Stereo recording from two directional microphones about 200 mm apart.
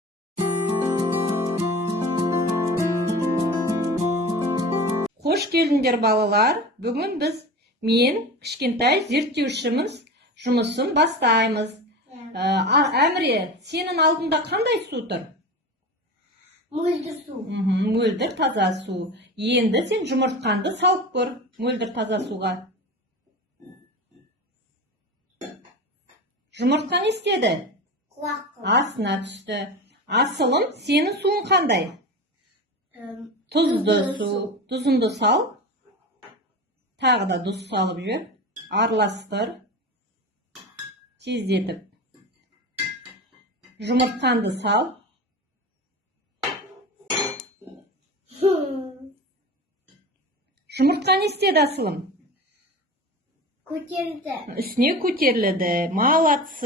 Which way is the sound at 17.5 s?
60° right (ahead or behind).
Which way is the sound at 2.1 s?
15° right (ahead or behind).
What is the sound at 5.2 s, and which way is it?
Speech, 55° right (ahead or behind).